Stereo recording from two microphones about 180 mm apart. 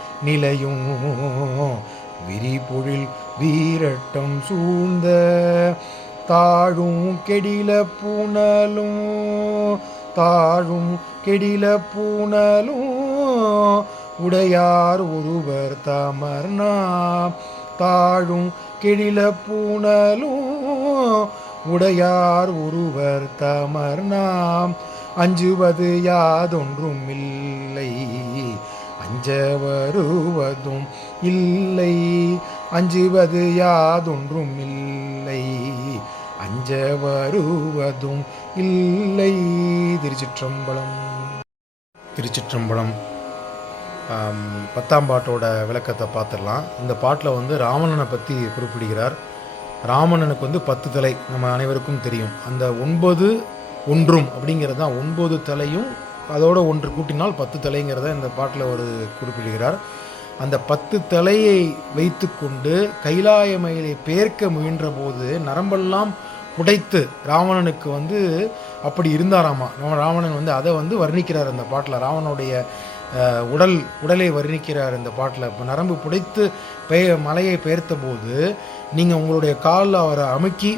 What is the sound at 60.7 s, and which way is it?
A man's voice, 10° left (ahead or behind).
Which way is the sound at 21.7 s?
5° left (ahead or behind).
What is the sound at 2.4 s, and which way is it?
Mantra, centre (ahead or behind).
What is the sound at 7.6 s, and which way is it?
Mantra, 5° left (ahead or behind).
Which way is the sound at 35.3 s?
5° left (ahead or behind).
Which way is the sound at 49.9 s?
5° left (ahead or behind).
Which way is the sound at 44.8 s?
5° left (ahead or behind).